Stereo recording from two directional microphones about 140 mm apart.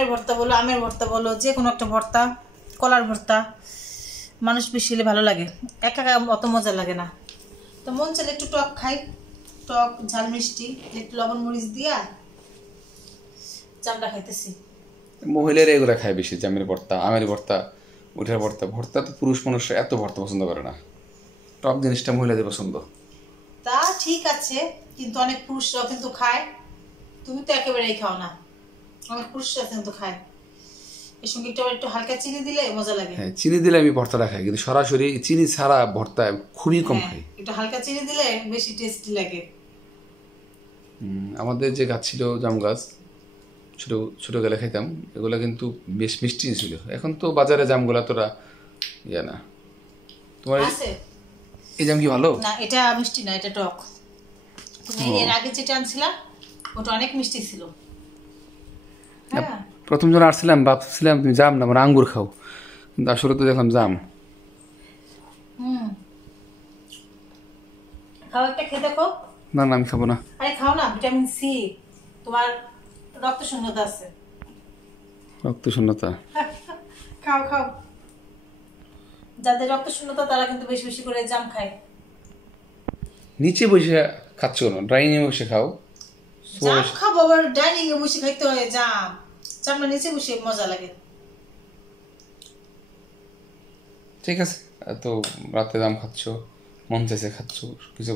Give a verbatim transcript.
ভর্তা বলো, আমের ভর্তা বলো, যে কোনো একটা ভর্তা, কলার ভর্তা মানুষ বেশি হলে ভালো লাগে, একা একা অত মজা লাগে না। তো মন চাইলে একটু টক খাই, টক ঝাল মিষ্টি একটু লবণ মরিচ দিয়া জামটা খাইতেছি। মহিলারা এগুলো খায় বেশি, জামের ভর্তা, আমের ভর্তা, উঠের ভর্তা। ভর্তা তো পুরুষ মানুষরা এত ভর্তা পছন্দ করে না, টক জিনিসটা মহিলাদের পছন্দ। তা ঠিক আছে, কিন্তু অনেক পুরুষরাও কিন্তু খায়, তুমি তো একেবারেই খাও না, অনেক পুরুষরা কিন্তু খায়। এর সঙ্গে একটু একটু হালকা চিনি দিলে মজা লাগে। হ্যাঁ, চিনি দিলে আমি ভর্তাটা খাই, কিন্তু সরাসরি চিনি ছাড়া ভর্তা খুবই কম খাই। একটু হালকা চিনি দিলে বেশি টেস্টি লাগে। আমাদের যে গাছ ছিল জাম গাছ, ছোট ছোট গেলে খাইতাম, এগুলা কিন্তু বেশ মিষ্টি ছিল। এখন তো বাজারে জামগুলা তোরা ইয়া না। তোমার এই জাম কি ভালো না? এটা মিষ্টি না, এটা টক। তুমি এর আগে যেটা আনছিলা ওটা অনেক মিষ্টি ছিল। হ্যাঁ, প্রথম যখন আসছিলাম ভাবছিলাম তুমি জাম না, মানে আঙ্গুর খাও, কিন্তু আসলে তো দেখলাম জাম। হুম, খাও, একটা খেয়ে দেখো। না না, আমি খাবো না। আরে খাও না, ভিটামিন সি, তোমার রক্ত শূন্যতা আছে। রক্ত শূন্যতা? খাও খাও, যাদের রক্ত শূন্যতা তারা কিন্তু বেশি বেশি করে জাম খায়। নিচে বসে খাচ্ছ না, ডাইনিং এ বসে খাও। জাম খাবো আবার ডাইনিং এ বসে খাইতে হয় জাম? জামটা নিচে বসে মজা লাগে। ঠিক আছে, তো রাতে জাম খাচ্ছ, মন চাইছে খাচ্ছ, কিছু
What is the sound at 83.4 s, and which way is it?
A woman's voice, 10° left (ahead or behind).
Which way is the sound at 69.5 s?
20° left (ahead or behind).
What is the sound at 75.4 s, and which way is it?
Speech, 40° left (ahead or behind).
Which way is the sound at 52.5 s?
15° left (ahead or behind).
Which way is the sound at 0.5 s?
10° left (ahead or behind).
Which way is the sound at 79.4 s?
10° left (ahead or behind).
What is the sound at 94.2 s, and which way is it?
Speech, 5° left (ahead or behind).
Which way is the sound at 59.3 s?
20° left (ahead or behind).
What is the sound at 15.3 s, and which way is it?
Speech, 5° left (ahead or behind).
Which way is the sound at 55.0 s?
5° right (ahead or behind).